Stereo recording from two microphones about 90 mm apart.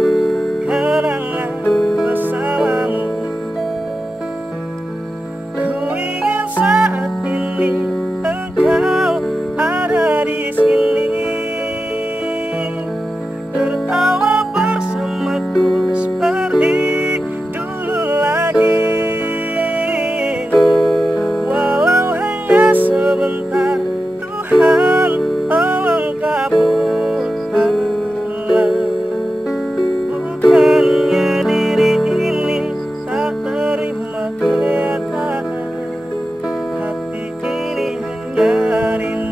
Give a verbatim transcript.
kenangan bersamamu. Ku ingin saat ini engkau ada di sini, tertawa bersamaku seperti dulu lagi. Walau hanya sebentar, Tuhan tolong kabulkanlah. Bukannya diri ini tak terima kenyataan, hati ini hanya rindu.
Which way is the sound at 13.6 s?
10° right (ahead or behind).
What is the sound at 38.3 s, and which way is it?
Music, 5° right (ahead or behind).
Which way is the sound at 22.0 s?
20° right (ahead or behind).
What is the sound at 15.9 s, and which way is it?
Music, 10° right (ahead or behind).